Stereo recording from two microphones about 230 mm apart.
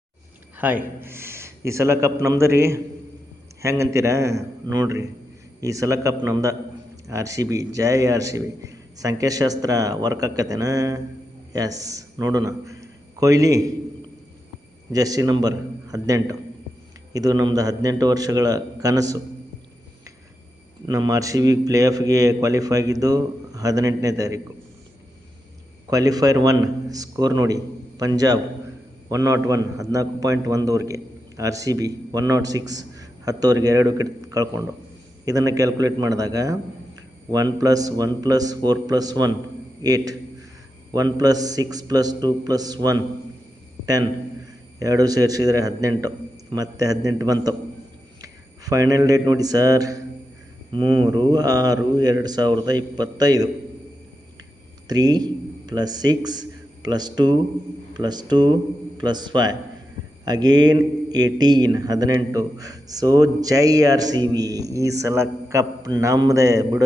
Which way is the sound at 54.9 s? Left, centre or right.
Centre.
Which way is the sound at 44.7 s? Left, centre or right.
Centre.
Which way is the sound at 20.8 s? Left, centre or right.
Centre.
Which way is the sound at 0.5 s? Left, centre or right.
Centre.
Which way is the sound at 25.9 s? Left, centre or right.
Centre.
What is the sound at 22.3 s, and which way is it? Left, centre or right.
A man's voice, centre.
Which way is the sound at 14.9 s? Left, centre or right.
Centre.